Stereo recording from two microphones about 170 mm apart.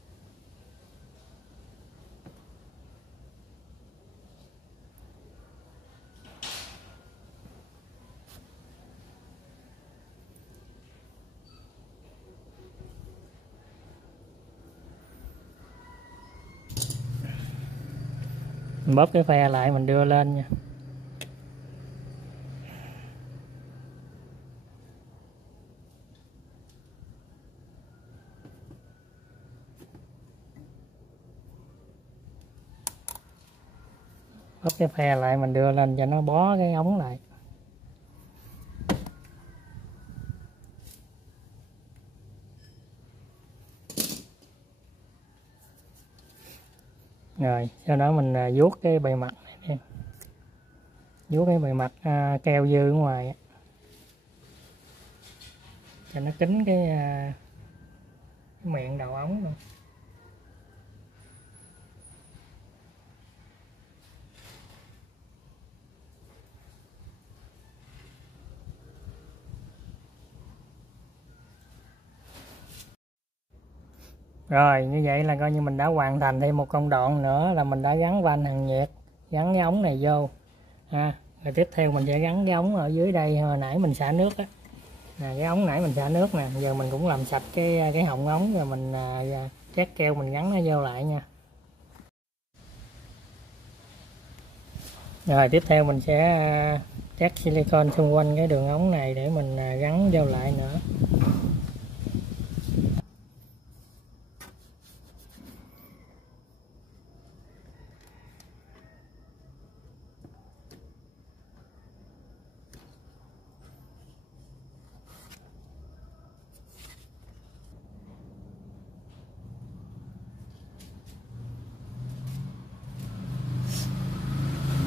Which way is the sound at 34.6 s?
10° right (ahead or behind).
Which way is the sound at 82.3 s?
25° right (ahead or behind).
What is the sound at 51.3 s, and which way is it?
Speech, 15° right (ahead or behind).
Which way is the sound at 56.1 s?
60° right (ahead or behind).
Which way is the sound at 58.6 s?
65° right (ahead or behind).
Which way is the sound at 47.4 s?
15° right (ahead or behind).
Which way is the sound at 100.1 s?
35° right (ahead or behind).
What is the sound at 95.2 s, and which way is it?
Speech, 25° right (ahead or behind).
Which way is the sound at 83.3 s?
20° right (ahead or behind).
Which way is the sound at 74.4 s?
10° right (ahead or behind).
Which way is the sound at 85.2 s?
15° right (ahead or behind).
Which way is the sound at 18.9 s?
35° right (ahead or behind).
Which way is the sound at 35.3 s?
20° right (ahead or behind).